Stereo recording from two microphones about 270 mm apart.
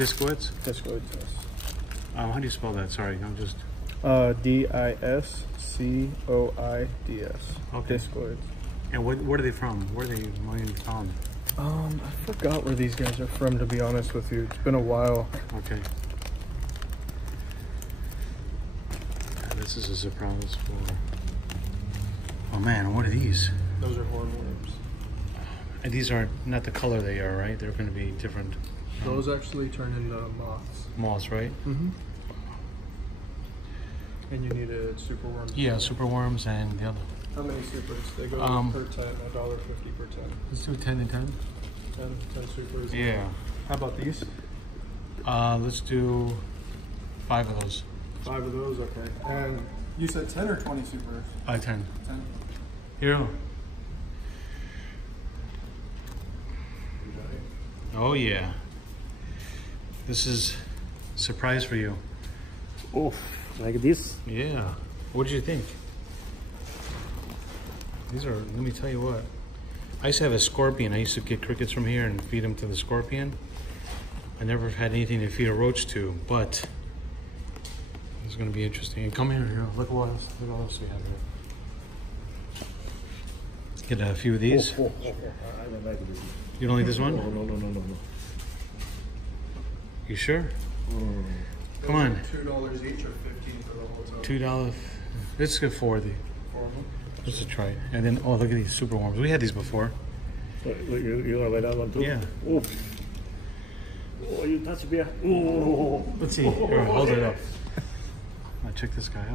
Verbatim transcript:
Diskowitz? Diskowitz, yes. Um, how do you spell that? Sorry, I'm just... Uh, D I S C O I D S. Okay. Diskowitz. And what, where are they from? Where are they mainly found? Um, I forgot where these guys are from, to be honest with you. It's been a while. Okay. Yeah, this is a surprise for... Oh man, what are these? Those are hornworms. And these are not the color they are, right? They're going to be different. Those actually turn into moths. Moths, right? Mm-hmm. And you needed superworms. Yeah, superworms and the other. How many supers? They go um, per ten, a dollar fifty per ten. Let's do ten and ten. Ten, ten supers. Yeah. How about these? Uh, let's do five of those. Five of those, okay. And you said ten or twenty supers? Uh, ten. Ten. Here. Oh yeah. This is a surprise for you. Oh, like this? Yeah. What did you think? These are, let me tell you what. I used to have a scorpion. I used to get crickets from here and feed them to the scorpion. I never had anything to feed a roach to, but it's going to be interesting. And come here, here. Look what else, look what else we have here. Get a few of these. Oh, oh, oh, oh. I don't like this. You don't like this one? No, no, no, no, no. You sure? Mm. Come on. Two dollars each or fifteen for the whole time. Two dollars. Let's get four of these. Four of them. Let's just try it. And then, oh, look at these super worms. We had these before. You, you want to buy that one too? Yeah. Oh, oh you touch me. Oh. Let's see. Here, hold it up. I'll check this guy out.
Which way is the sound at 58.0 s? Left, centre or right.
Centre.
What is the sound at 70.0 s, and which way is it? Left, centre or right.
Speech, centre.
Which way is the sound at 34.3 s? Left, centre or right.
Right.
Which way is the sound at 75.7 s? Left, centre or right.
Centre.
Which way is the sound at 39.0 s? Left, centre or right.
Right.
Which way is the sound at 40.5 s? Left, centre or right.
Centre.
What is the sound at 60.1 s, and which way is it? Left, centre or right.
Speech, centre.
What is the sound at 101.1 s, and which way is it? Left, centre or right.
Speech, left.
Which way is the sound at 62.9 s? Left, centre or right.
Centre.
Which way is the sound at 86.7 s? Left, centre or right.
Centre.